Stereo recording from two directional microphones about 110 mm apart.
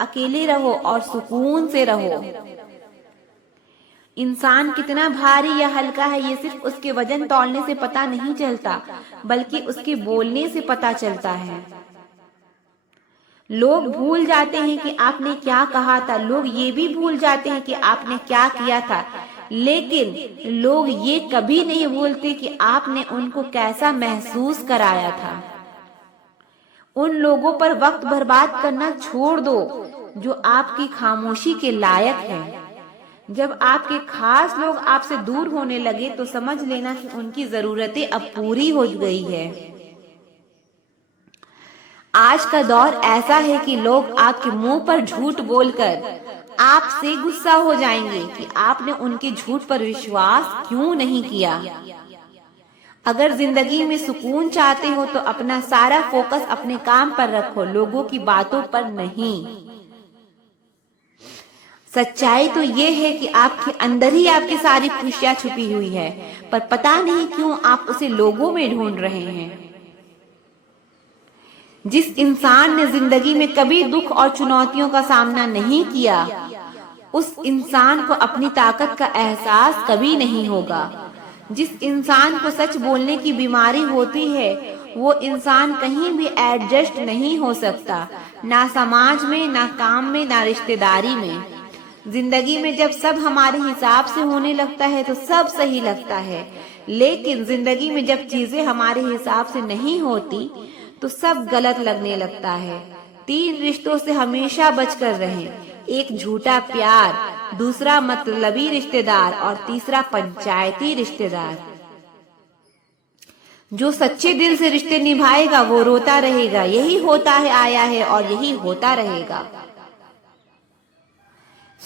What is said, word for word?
अकेले रहो और सुकून से रहो। इंसान कितना भारी या हल्का है ये सिर्फ उसके वजन तौलने से पता नहीं चलता, बल्कि उसके बोलने से पता चलता है। लोग भूल जाते हैं कि आपने क्या कहा था, लोग ये भी भूल जाते हैं कि आपने क्या किया था, लेकिन लोग ये कभी नहीं भूलते कि आपने उनको कैसा महसूस कराया था। उन लोगों पर वक्त बर्बाद करना छोड़ दो जो आपकी खामोशी के लायक है। जब आपके खास लोग आपसे दूर होने लगे तो समझ लेना कि उनकी जरूरतें अब पूरी हो गई है। आज का दौर ऐसा है कि लोग आपके मुंह पर झूठ बोलकर आपसे गुस्सा हो जाएंगे कि आपने उनके झूठ पर विश्वास क्यों नहीं किया। अगर जिंदगी में सुकून चाहते हो तो अपना सारा फोकस अपने काम पर रखो, लोगों की बातों पर नहीं। सच्चाई तो ये है कि आपके अंदर ही आपकी सारी खुशियां छुपी हुई है, पर पता नहीं क्यों आप उसे लोगों में ढूंढ रहे हैं। जिस इंसान ने जिंदगी में कभी दुख और चुनौतियों का सामना नहीं किया, उस इंसान को अपनी ताकत का एहसास कभी नहीं होगा। जिस इंसान को सच बोलने की बीमारी होती है, वो इंसान कहीं भी एडजस्ट नहीं हो सकता, ना समाज में, ना काम में, ना रिश्तेदारी में। जिंदगी में जब सब हमारे हिसाब से होने लगता है तो सब सही लगता है, लेकिन जिंदगी में जब चीजें हमारे हिसाब से नहीं होती तो सब गलत लगने लगता है। तीन रिश्तों से हमेशा बचकर रहें, एक झूठा प्यार, दूसरा मतलबी रिश्तेदार और तीसरा पंचायती रिश्तेदार। जो सच्चे दिल से रिश्ते निभाएगा वो रोता रहेगा। यही होता है, आया है और यही होता रहेगा।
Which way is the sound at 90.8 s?
35° right (ahead or behind).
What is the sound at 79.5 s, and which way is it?
A woman's voice, 35° right (ahead or behind).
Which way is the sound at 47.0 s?
20° right (ahead or behind).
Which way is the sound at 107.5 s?
20° right (ahead or behind).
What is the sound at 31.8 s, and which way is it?
A woman's voice, 30° right (ahead or behind).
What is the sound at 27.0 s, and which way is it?
A woman's voice, 25° right (ahead or behind).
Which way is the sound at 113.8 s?
25° right (ahead or behind).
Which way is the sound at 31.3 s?
15° right (ahead or behind).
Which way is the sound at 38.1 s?
15° right (ahead or behind).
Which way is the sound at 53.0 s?
20° right (ahead or behind).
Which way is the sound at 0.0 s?
30° right (ahead or behind).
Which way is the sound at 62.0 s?
25° right (ahead or behind).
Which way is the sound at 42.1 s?
20° right (ahead or behind).